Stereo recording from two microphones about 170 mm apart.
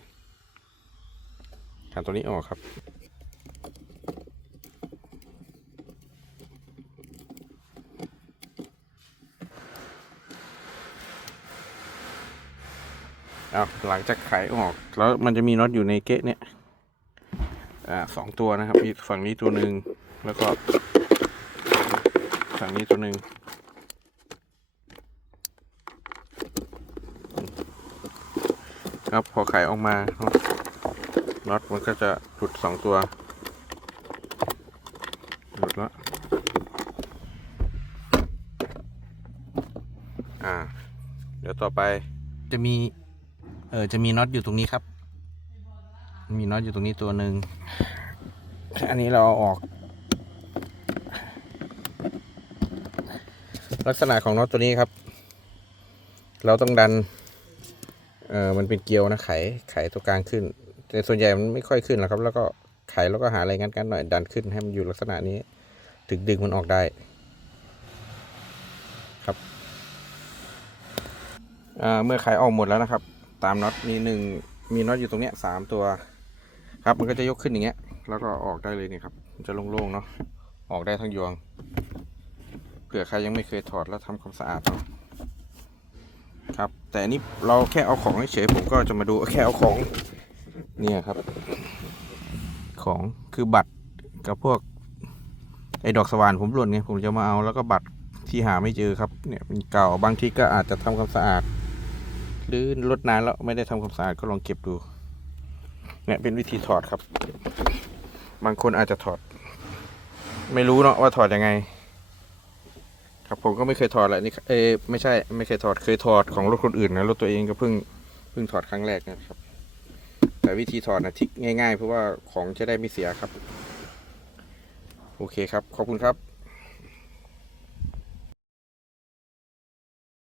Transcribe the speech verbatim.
ขันตัวนี้ออกครับเอาหลังจากไขออกแล้วมันจะมีน็อตอยู่ในเกะเนี่ยอ่าสองตัวนะครับพี่ฝั่งนี้ตัวหนึ่งแล้วก็ฝั่งนี้ตัวหนึ่งครับพอไขออกมาน็อตมันก็จะหลุดสองตัวหลุดแล้วอ่าเดี๋ยวต่อไปจะมีเออจะมีน็อตอยู่ตรงนี้ครับมีน็อตอยู่ตรงนี้ตัวหนึ่งอันนี้เราเอาออกลักษณะของน็อตตัวนี้ครับเราต้องดันเออมันเป็นเกลียวนะไขไขตัวกลางขึ้นแต่ส่วนใหญ่มันไม่ค่อยขึ้นหรอกครับแล้วก็ไขแล้วก็หาอะไรงัดกันหน่อยดันขึ้นให้มันอยู่ลักษณะนี้ถึงดึงมันออกได้ครับเอ่อเมื่อไขออกหมดแล้วนะครับตามน็อตมีหนึ่งมีน็อตอยู่ตรงเนี้ยสามตัวครับมันก็จะยกขึ้นอย่างเงี้ยแล้วก็ออกได้เลยนี่ครับมันจะโล่งๆเนาะออกได้ทั้งยวงเผื่อใครยังไม่เคยถอดแล้วทำความสะอาดเนาะครับแต่นี่เราแค่เอาของเฉยผมก็จะมาดูแค่เอาของเนี่ยครับของคือบัตรกับพวกไอ้ดอกสว่านผมหล่นไงผมจะมาเอาแล้วก็บัตรที่หาไม่เจอครับเนี่ยเป็นเก่าบางทีก็อาจจะทำความสะอาดหรือลดนานแล้วไม่ได้ทำความสะอาดก็ลองเก็บดูเนี่ยเป็นวิธีถอดครับบางคนอาจจะถอดไม่รู้เนาะว่าถอดยังไงครับผมก็ไม่เคยถอดแหละนี่เออไม่ใช่ไม่เคยถอดเคยถอดของรถคนอื่นนะรถตัวเองก็เพิ่งเพิ่งถอดครั้งแรกนะครับแต่วิธีถอดนะทิกง่ายๆเพราะว่าของจะได้ไม่เสียครับโอเคครับขอบคุณครับ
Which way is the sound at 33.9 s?
35° left (ahead or behind).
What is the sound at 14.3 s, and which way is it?
Speech, 10° right (ahead or behind).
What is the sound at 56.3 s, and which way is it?
Speech, 20° left (ahead or behind).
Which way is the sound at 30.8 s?
Centre (ahead or behind).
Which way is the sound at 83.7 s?
5° left (ahead or behind).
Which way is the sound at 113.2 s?
5° right (ahead or behind).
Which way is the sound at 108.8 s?
15° right (ahead or behind).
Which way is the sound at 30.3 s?
5° right (ahead or behind).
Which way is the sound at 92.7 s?
Centre (ahead or behind).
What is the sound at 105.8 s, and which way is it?
Speech, 5° right (ahead or behind).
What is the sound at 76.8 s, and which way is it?
Speech, 5° right (ahead or behind).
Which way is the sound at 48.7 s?
30° left (ahead or behind).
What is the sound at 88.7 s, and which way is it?
Speech, centre (ahead or behind).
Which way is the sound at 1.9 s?
Centre (ahead or behind).